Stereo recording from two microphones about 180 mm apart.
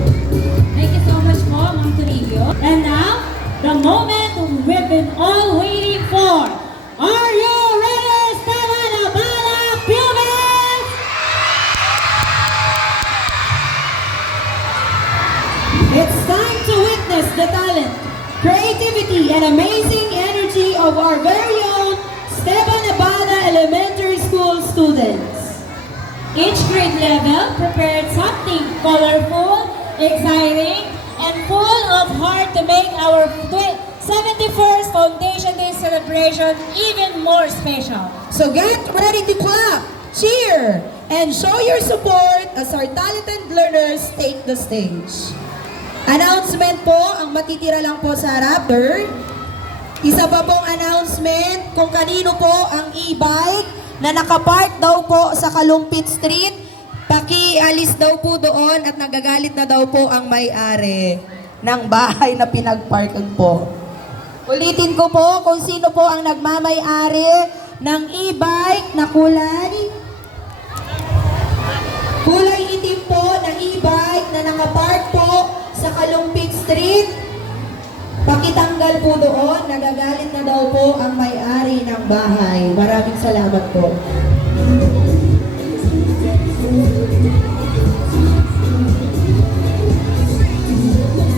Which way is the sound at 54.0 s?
Centre (ahead or behind).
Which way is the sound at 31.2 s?
20° right (ahead or behind).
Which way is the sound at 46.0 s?
55° right (ahead or behind).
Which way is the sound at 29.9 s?
25° right (ahead or behind).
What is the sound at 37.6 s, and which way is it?
A woman's voice, 60° right (ahead or behind).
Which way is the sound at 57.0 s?
35° left (ahead or behind).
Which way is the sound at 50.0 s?
55° right (ahead or behind).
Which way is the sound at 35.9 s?
70° right (ahead or behind).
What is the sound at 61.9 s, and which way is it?
Speech, 5° right (ahead or behind).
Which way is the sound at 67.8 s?
10° right (ahead or behind).